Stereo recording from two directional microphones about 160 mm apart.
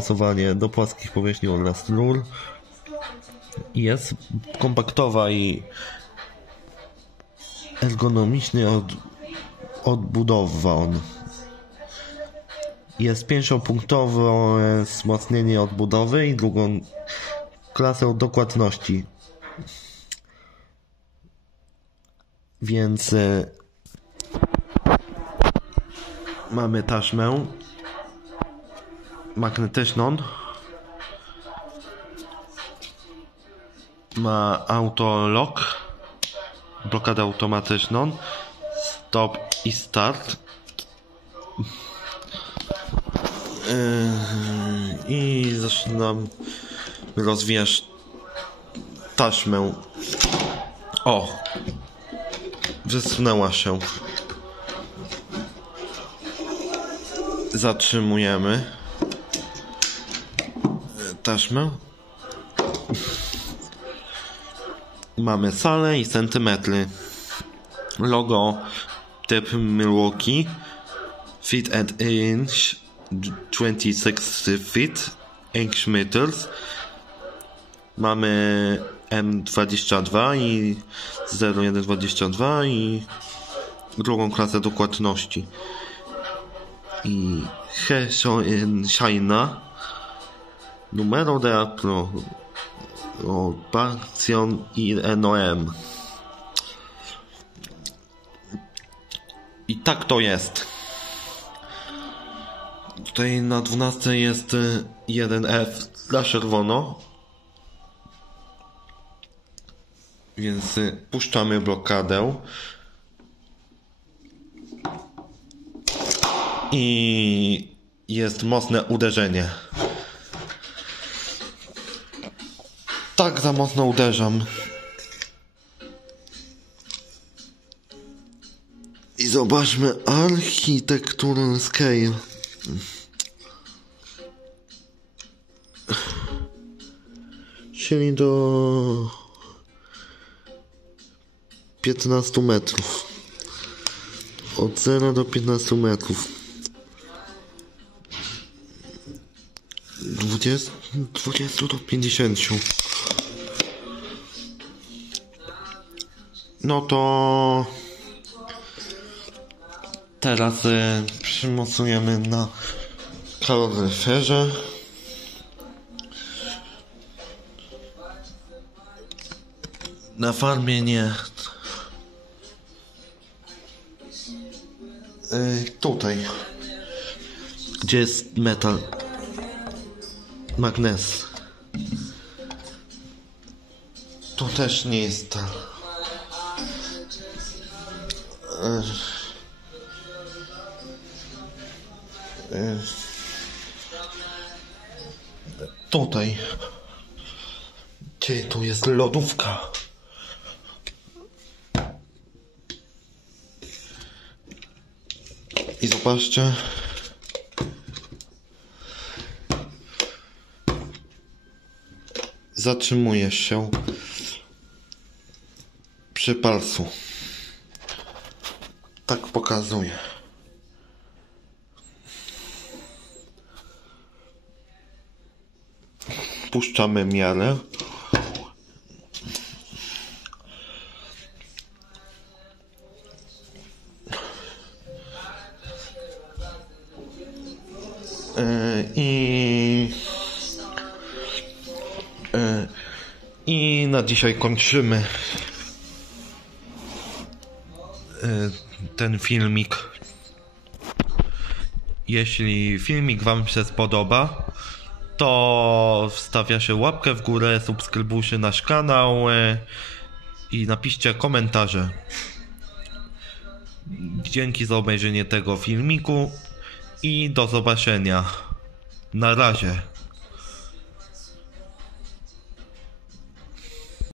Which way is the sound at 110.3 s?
10° left (ahead or behind).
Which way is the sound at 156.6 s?
Centre (ahead or behind).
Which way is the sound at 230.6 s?
10° left (ahead or behind).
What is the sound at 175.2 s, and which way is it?
Speech, 15° left (ahead or behind).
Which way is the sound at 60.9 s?
10° left (ahead or behind).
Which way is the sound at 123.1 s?
10° left (ahead or behind).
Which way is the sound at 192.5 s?
20° left (ahead or behind).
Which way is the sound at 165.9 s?
10° left (ahead or behind).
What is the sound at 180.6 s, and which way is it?
Speech, 10° right (ahead or behind).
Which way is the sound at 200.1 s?
15° left (ahead or behind).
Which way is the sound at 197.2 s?
5° left (ahead or behind).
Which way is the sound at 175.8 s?
Centre (ahead or behind).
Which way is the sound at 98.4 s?
5° left (ahead or behind).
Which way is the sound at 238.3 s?
5° left (ahead or behind).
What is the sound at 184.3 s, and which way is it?
Speech, centre (ahead or behind).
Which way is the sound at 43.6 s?
Centre (ahead or behind).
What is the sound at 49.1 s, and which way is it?
Speech, 15° left (ahead or behind).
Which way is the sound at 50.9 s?
10° left (ahead or behind).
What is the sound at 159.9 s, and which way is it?
Speech, 10° left (ahead or behind).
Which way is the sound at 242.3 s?
15° left (ahead or behind).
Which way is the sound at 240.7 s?
10° left (ahead or behind).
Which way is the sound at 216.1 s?
Centre (ahead or behind).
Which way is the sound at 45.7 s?
5° left (ahead or behind).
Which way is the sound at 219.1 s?
15° left (ahead or behind).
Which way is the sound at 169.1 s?
50° left (ahead or behind).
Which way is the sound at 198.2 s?
5° left (ahead or behind).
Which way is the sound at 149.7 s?
Centre (ahead or behind).